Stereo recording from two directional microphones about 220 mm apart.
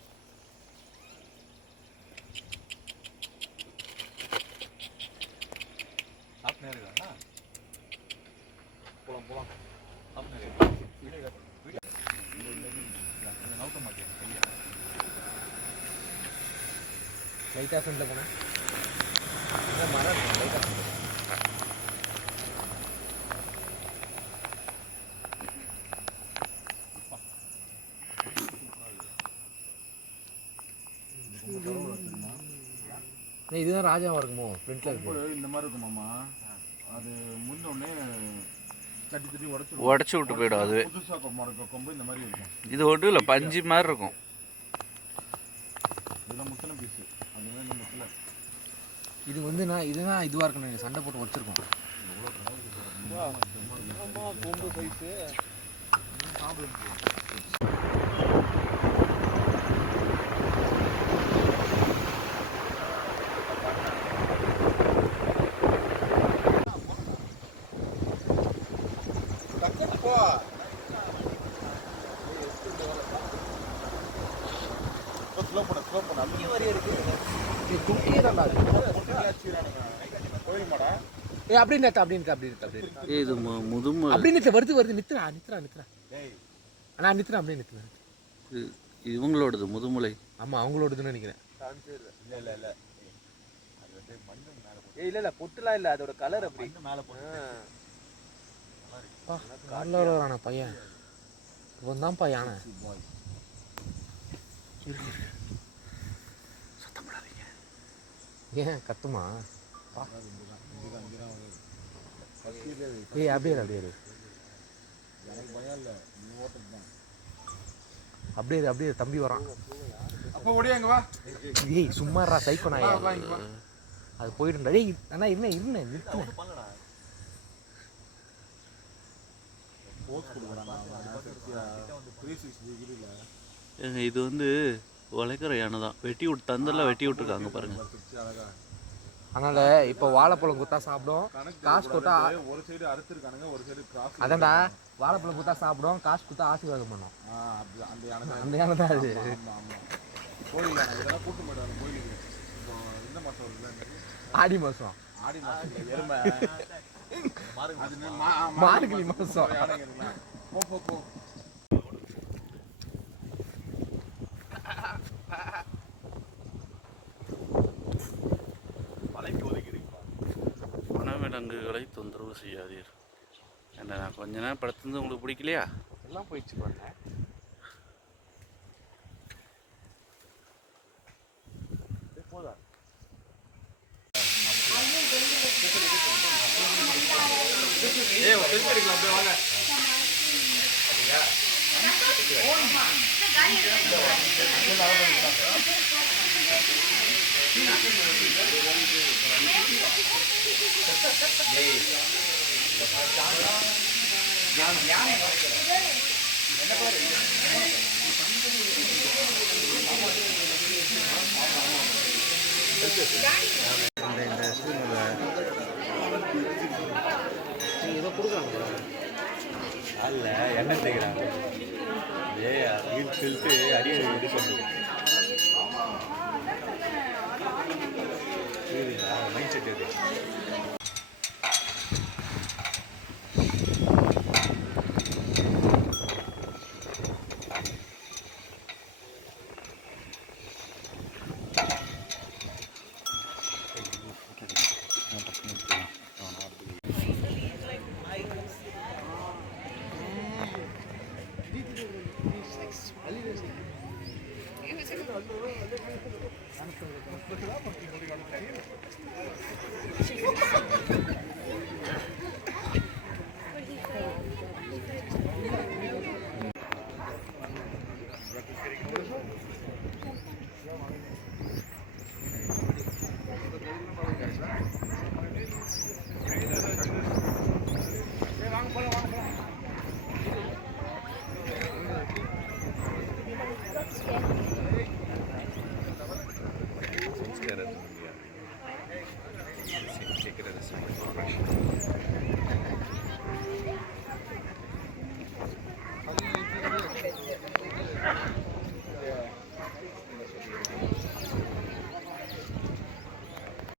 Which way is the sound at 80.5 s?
45° right (ahead or behind).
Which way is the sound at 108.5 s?
45° right (ahead or behind).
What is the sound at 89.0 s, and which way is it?
Speech, centre (ahead or behind).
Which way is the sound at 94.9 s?
10° right (ahead or behind).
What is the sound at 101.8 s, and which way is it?
Speech, 50° right (ahead or behind).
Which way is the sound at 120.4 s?
50° right (ahead or behind).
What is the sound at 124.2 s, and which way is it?
Speech, 50° right (ahead or behind).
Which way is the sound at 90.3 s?
55° right (ahead or behind).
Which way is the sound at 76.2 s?
30° right (ahead or behind).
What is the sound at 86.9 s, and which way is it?
Speech, 55° right (ahead or behind).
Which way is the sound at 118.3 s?
45° right (ahead or behind).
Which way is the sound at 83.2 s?
5° right (ahead or behind).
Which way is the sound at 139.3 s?
50° right (ahead or behind).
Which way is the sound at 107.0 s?
10° left (ahead or behind).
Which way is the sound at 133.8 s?
5° left (ahead or behind).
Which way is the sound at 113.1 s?
45° right (ahead or behind).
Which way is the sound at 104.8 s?
15° left (ahead or behind).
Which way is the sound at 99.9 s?
55° right (ahead or behind).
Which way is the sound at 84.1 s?
55° right (ahead or behind).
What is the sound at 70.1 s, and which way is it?
Boat, 40° right (ahead or behind).